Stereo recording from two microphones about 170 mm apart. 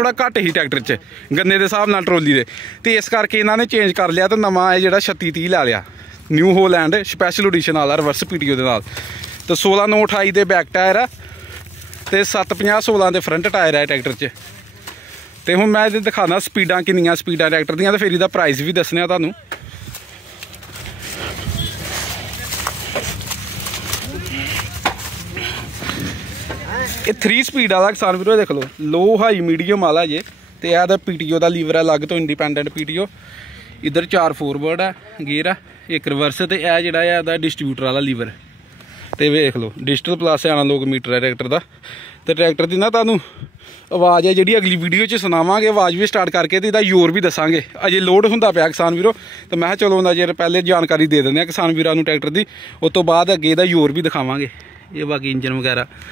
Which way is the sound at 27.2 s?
15° left (ahead or behind).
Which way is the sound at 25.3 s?
30° left (ahead or behind).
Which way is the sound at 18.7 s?
5° left (ahead or behind).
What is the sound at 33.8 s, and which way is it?
A man's voice, centre (ahead or behind).